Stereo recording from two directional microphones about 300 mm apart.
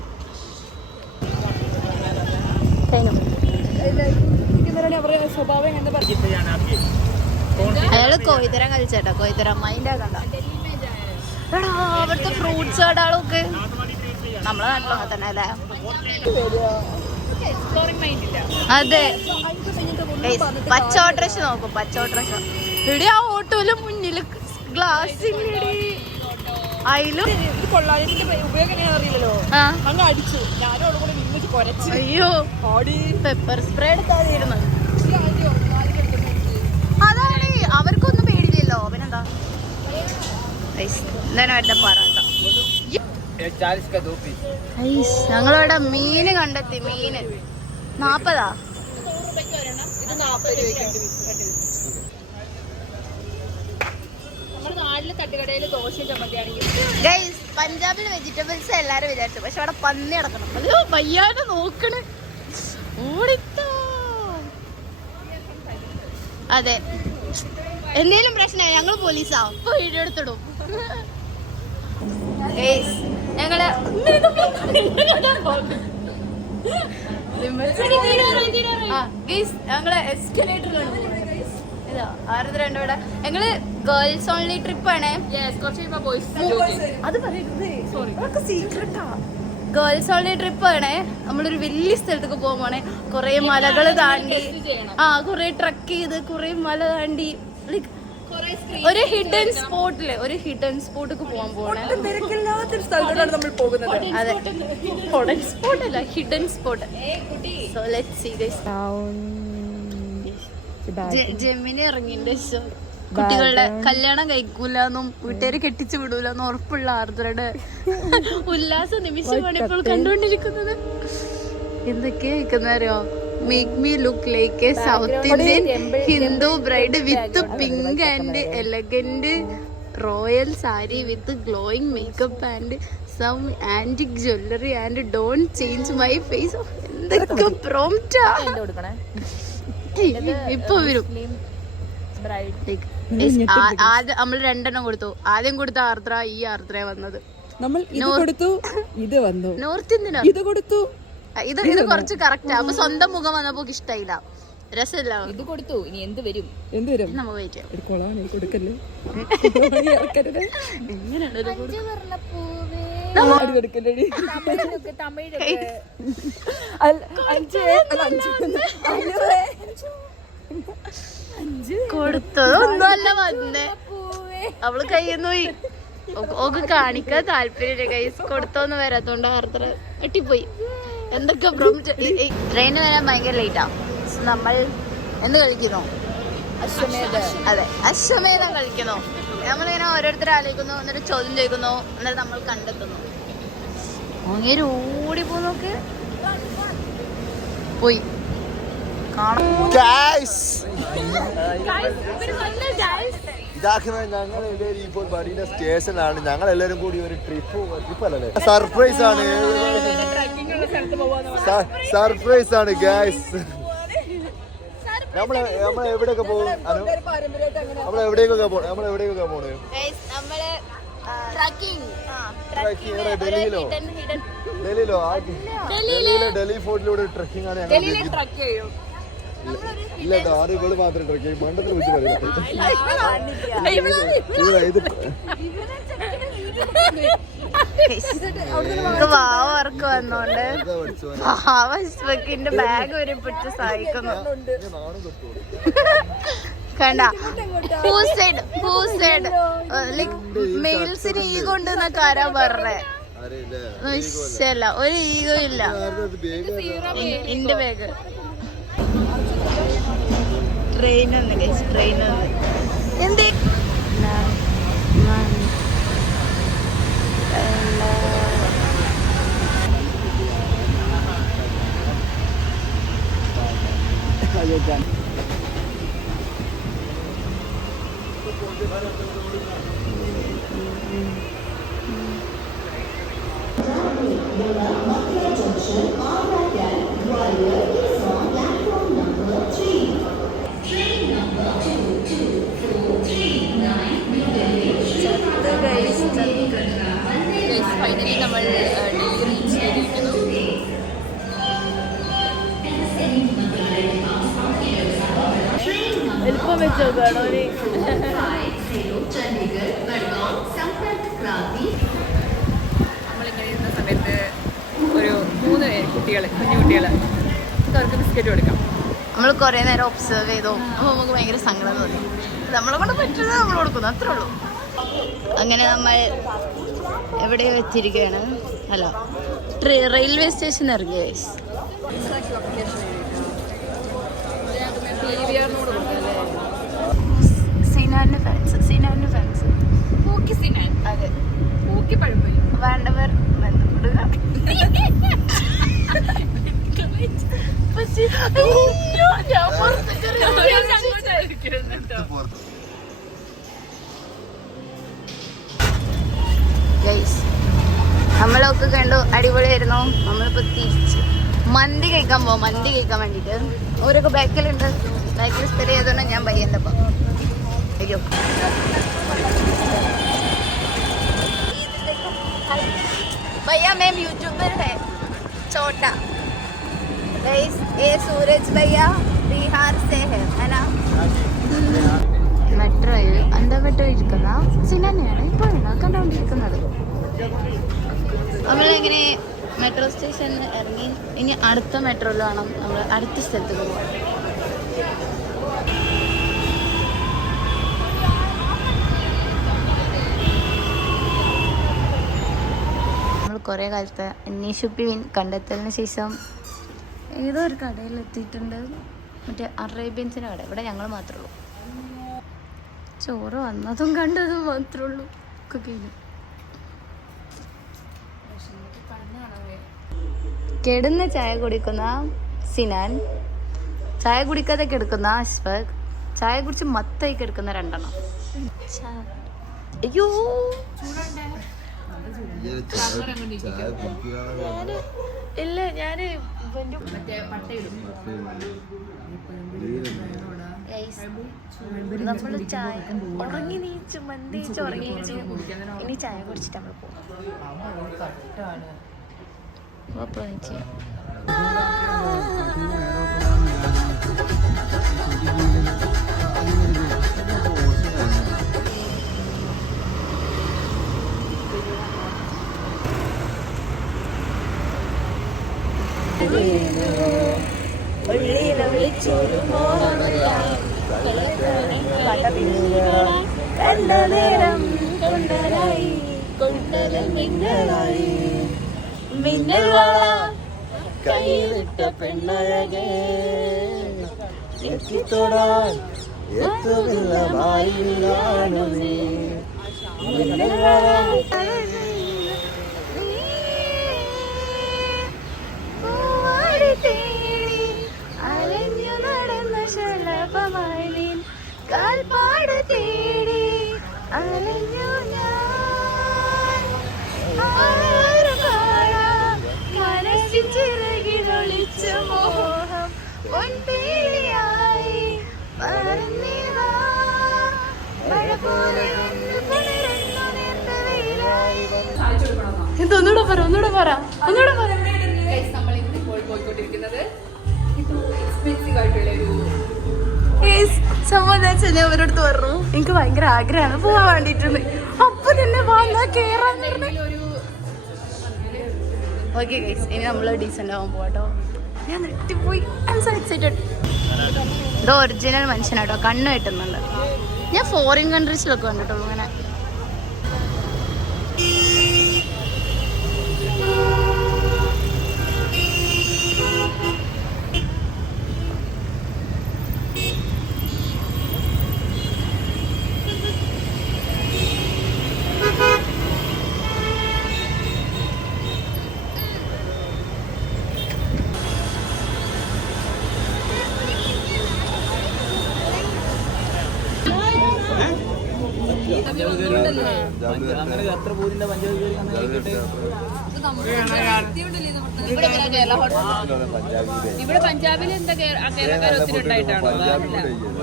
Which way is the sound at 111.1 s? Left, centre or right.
Right.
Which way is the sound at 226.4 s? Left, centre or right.
Centre.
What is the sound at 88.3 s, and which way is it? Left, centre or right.
A woman's voice, centre.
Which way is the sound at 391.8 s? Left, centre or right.
Centre.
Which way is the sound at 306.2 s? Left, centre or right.
Centre.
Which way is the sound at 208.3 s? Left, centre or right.
Centre.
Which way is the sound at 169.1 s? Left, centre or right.
Centre.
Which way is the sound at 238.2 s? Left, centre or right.
Centre.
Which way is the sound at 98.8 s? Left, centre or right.
Centre.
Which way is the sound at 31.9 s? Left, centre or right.
Centre.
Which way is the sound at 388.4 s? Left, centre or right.
Right.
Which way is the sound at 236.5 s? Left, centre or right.
Right.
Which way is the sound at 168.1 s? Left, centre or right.
Centre.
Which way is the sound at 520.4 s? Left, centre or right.
Centre.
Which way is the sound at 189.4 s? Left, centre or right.
Centre.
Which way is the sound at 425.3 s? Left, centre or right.
Centre.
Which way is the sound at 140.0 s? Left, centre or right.
Centre.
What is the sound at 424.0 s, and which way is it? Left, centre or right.
A woman's voice, centre.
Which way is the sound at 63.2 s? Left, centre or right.
Centre.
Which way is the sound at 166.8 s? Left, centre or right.
Centre.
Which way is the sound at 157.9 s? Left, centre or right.
Left.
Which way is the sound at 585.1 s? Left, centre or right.
Right.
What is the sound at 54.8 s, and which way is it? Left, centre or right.
Speech, left.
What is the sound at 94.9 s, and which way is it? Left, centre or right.
A woman's voice, centre.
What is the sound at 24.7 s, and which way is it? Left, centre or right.
Speech, centre.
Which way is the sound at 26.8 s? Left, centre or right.
Centre.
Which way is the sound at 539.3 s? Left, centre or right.
Centre.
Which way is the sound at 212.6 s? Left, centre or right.
Centre.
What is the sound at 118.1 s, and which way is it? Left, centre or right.
A woman's voice, centre.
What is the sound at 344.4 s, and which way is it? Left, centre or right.
Speech, right.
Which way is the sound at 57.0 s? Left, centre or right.
Centre.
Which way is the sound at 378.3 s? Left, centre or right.
Centre.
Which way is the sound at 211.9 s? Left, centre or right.
Centre.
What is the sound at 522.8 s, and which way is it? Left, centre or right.
A woman's voice, centre.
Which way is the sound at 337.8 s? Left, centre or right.
Centre.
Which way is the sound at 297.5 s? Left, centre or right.
Centre.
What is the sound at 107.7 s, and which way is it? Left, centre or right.
A woman's voice, centre.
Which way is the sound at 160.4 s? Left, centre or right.
Centre.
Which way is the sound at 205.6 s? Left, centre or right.
Centre.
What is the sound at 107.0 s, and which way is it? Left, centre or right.
Speech, right.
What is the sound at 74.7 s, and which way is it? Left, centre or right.
A woman's voice, right.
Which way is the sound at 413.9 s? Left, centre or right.
Centre.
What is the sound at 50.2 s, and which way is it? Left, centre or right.
Speech, left.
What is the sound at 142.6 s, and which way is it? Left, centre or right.
A man's voice, centre.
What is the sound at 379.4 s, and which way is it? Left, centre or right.
Speech, centre.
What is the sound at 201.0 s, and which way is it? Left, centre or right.
Speech, centre.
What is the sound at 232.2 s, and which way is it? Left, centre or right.
Speech, centre.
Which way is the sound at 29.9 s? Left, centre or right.
Right.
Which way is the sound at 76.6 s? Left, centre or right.
Right.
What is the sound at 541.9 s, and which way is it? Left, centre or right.
A woman's voice, centre.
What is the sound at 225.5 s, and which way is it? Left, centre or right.
Speech, centre.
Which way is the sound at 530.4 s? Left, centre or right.
Centre.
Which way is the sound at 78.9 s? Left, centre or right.
Centre.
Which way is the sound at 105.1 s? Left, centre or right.
Centre.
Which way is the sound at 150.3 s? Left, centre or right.
Left.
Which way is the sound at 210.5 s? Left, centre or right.
Right.